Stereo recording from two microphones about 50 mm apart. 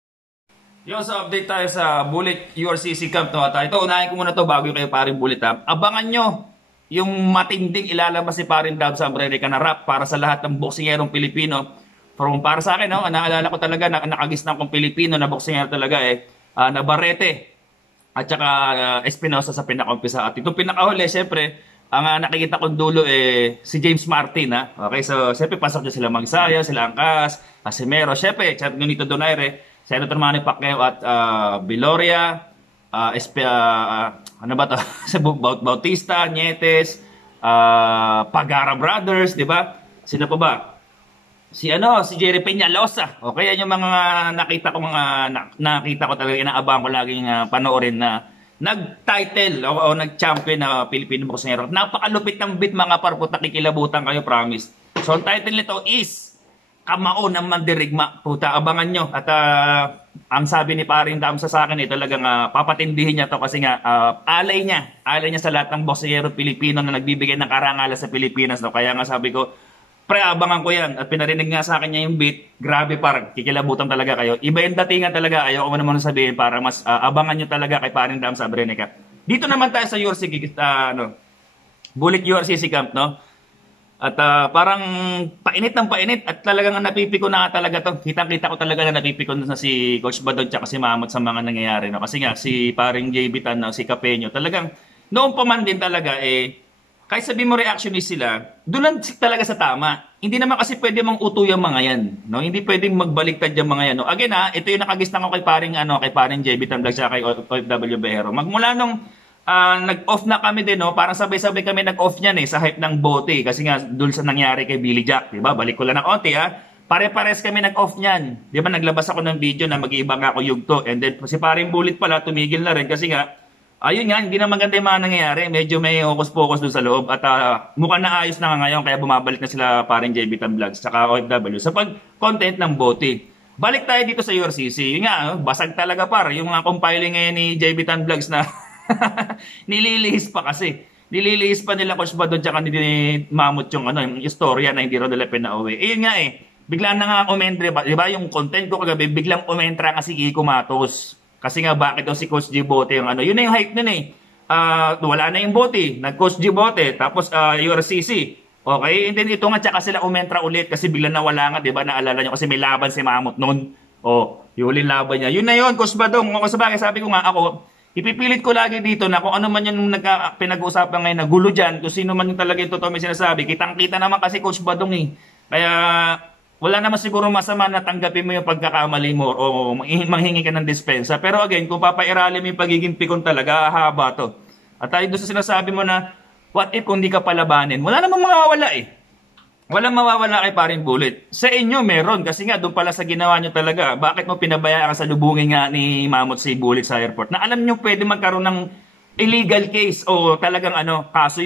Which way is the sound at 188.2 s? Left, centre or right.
Left.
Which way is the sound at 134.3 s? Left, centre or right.
Left.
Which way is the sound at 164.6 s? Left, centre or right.
Left.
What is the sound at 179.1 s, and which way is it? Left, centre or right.
A man's voice, left.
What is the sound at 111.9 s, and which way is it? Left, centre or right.
A man's voice, left.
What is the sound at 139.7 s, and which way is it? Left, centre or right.
A man's voice, left.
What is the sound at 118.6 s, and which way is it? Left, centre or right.
A man's voice, left.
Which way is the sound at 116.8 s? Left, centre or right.
Left.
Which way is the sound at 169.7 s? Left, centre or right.
Left.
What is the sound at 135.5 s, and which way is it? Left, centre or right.
Speech, left.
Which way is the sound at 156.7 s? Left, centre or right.
Left.